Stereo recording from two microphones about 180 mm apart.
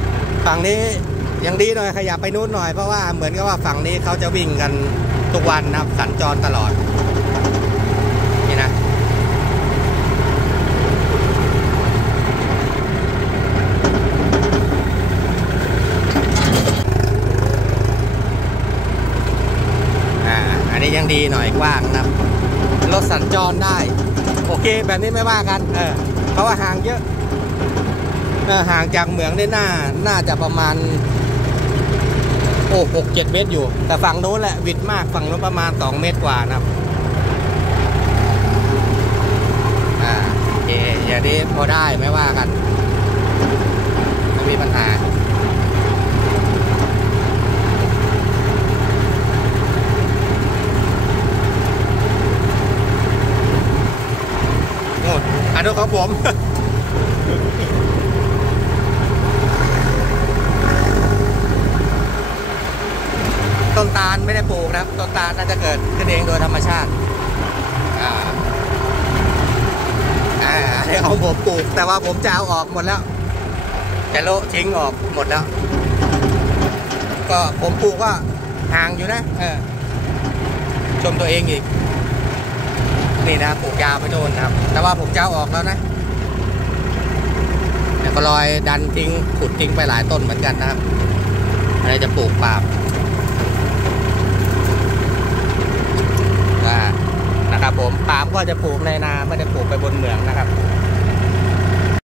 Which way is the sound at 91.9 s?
25° right (ahead or behind).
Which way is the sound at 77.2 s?
15° right (ahead or behind).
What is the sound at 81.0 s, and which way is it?
Speech, 10° right (ahead or behind).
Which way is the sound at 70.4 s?
15° right (ahead or behind).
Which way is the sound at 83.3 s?
10° right (ahead or behind).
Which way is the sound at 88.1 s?
20° right (ahead or behind).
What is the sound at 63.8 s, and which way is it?
Speech, 10° right (ahead or behind).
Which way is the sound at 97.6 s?
5° right (ahead or behind).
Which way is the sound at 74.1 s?
5° right (ahead or behind).